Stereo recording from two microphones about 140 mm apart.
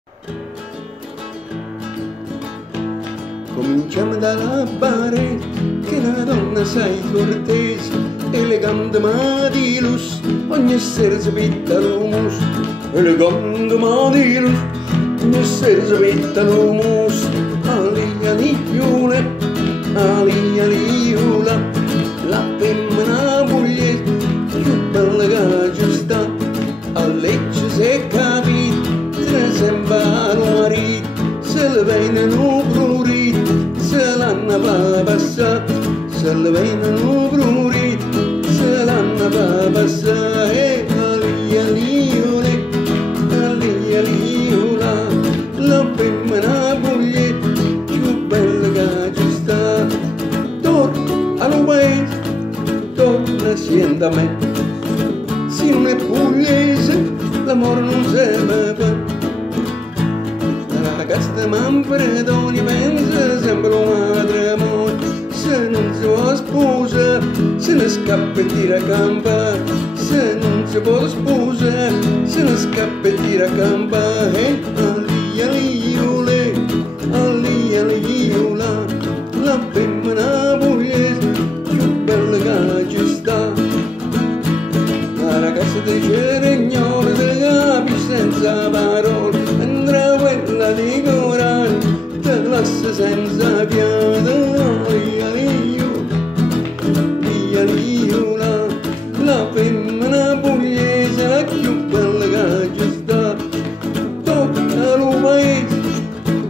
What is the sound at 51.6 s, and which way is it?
Music, 35° right (ahead or behind).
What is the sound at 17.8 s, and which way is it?
Music, 35° right (ahead or behind).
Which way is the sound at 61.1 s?
35° right (ahead or behind).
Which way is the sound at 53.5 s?
30° right (ahead or behind).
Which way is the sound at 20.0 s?
30° right (ahead or behind).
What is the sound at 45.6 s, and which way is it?
Music, 35° right (ahead or behind).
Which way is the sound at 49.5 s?
30° right (ahead or behind).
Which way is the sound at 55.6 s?
35° right (ahead or behind).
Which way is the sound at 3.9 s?
35° right (ahead or behind).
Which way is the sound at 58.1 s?
30° right (ahead or behind).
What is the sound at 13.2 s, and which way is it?
Music, 35° right (ahead or behind).